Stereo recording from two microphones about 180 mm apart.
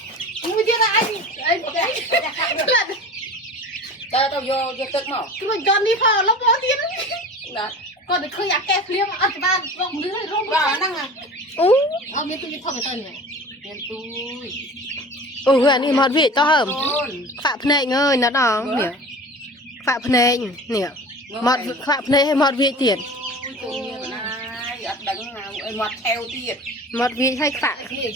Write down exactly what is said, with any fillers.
Mua chưa là anh Đâu tao vô vô tức màu Rồi John đi phò lắm bó tiên lắm Còn để khơi ạc kẹp liếm ở cái bàn vòng lưới rong vào năng à Ú Ờ miền tôi thông cái tên này Miền tôi Ừ huyền thì một vị to hởm Phạm nệnh ơi nó đó nè Phạm nệnh nè Một phạm nệnh hay một vị tiền Một vị hay phạm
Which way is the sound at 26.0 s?
15° left (ahead or behind).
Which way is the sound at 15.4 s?
25° left (ahead or behind).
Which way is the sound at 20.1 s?
20° left (ahead or behind).